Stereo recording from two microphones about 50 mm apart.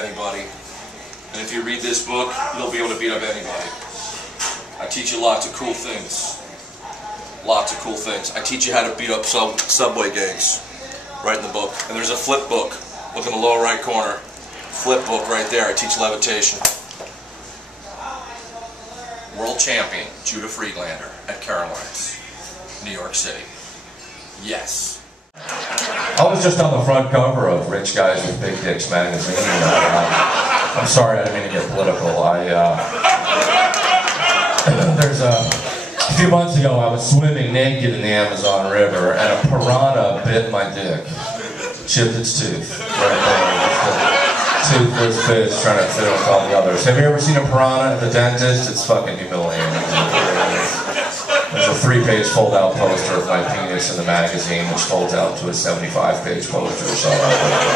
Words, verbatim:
anybody. And if you read this book, you'll be able to beat up anybody. I teach you lots of cool things. Lots of cool things. I teach you how to beat up sub subway gangs. Right in the book. And there's a flip book. Look in the lower right corner. Flip book right there. I teach levitation. World champion, Judah Friedlander at Caroline's, New York City. Yes. I was just on the front cover of Rich Guys with Big Dicks magazine. Uh, I'm sorry, I didn't mean to get political. I uh, there's a, a few months ago I was swimming naked in the Amazon River and a piranha bit my dick, chipped its tooth right there. Toothless fish trying to fiddle with all the others. Have you ever seen a piranha at the dentist? It's fucking humiliating. There's a three-page fold-out poster of my penis in the magazine, which folds out to a seventy-five page poster. So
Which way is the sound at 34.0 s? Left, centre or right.
Centre.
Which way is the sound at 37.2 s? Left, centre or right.
Centre.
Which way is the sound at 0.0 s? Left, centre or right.
Centre.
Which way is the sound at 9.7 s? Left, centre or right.
Right.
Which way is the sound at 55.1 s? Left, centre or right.
Centre.